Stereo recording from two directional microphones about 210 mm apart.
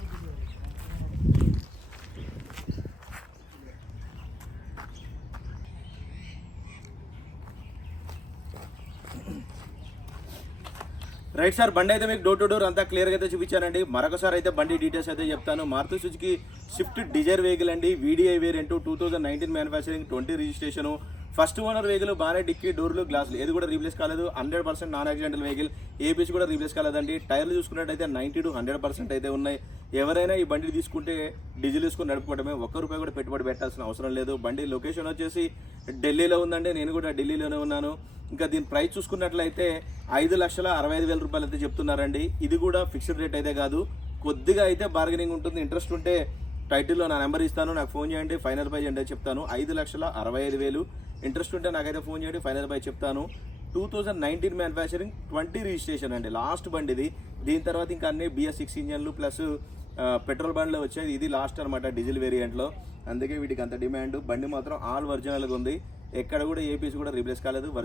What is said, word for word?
Right sir, బండి అయితే మీకు డోర్ టు డోర్ అంతా క్లియర్గా అయితే చూపించానండి. మరొకసారి అయితే బండి డీటెయిల్స్ అయితే చెప్తాను. Maruti Suzuki Swift Dzire vehicle అండి, VDI variant, two thousand nineteen manufacturing, twenty registration, first owner vehicle, బాగానే డిక్కీ, డోర్లు, గ్లాసులు ఏది కూడా రీప్లేస్ కాలేదు. Hundred percent non accidental vehicle, APC కూడా రీప్లేస్ కాలేదండి. టైర్లు చూసుకున్నట్టయితే నైంటీ టు హండ్రెడ్ పర్సెంట్ అయితే ఉన్నాయి. ఎవరైనా ఈ బండి తీసుకుంటే డీజిల్ తీసుకుని నడుపుకోవడమే, ఒక్క రూపాయి కూడా పెట్టుబడి పెట్టాల్సిన అవసరం లేదు. బండి లొకేషన్ వచ్చేసి ఢిల్లీలో ఉందండి, నేను కూడా ఢిల్లీలోనే ఉన్నాను. ఇంకా దీని ప్రైస్ చూసుకున్నట్లయితే ఐదు లక్షల అరవై ఐదు వేల రూపాయలు అయితే చెప్తున్నారండి. ఇది కూడా ఫిక్స్డ్ రేట్ అయితే కాదు, కొద్దిగా అయితే బార్గెనింగ్ ఉంటుంది. ఇంట్రెస్ట్ ఉంటే టైటిల్లో నా నెంబర్ ఇస్తాను, నాకు ఫోన్ చేయండి, ఫైనల్ ప్రైస్ అంటే చెప్తాను. ఐదు లక్షల అరవై ఐదు వేలు ఇంట్రెస్ట్ ఉంటే నాకైతే ఫోన్ చేయండి, ఫైనల్ ప్రైస్ చెప్తాను. Two thousand nineteen manufacturing, twenty registration అండి, లాస్ట్ బండి ఇది. దీని తర్వాత ఇంకా అన్ని బిఎస్ సిక్స్ ఇంజన్లు ప్లస్ పెట్రోల్ బండ్లో వచ్చాయి. ఇది లాస్ట్ అనమాట డీజిల్ వేరియంట్లో, అందుకే వీటికి అంత డిమాండ్. బండి మాత్రం ఆల్ ఒరిజినల్గా ఉంది, ఎక్కడ కూడా ఏపీసీ కూడా రీప్లేస్ కాలేదు.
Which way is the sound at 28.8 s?
Centre (ahead or behind).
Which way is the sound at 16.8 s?
15° right (ahead or behind).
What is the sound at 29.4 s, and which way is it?
A man's voice, 15° right (ahead or behind).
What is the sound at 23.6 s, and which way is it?
A man's voice, 15° right (ahead or behind).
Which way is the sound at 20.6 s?
Centre (ahead or behind).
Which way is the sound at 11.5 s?
15° right (ahead or behind).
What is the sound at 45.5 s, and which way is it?
Speech, 20° right (ahead or behind).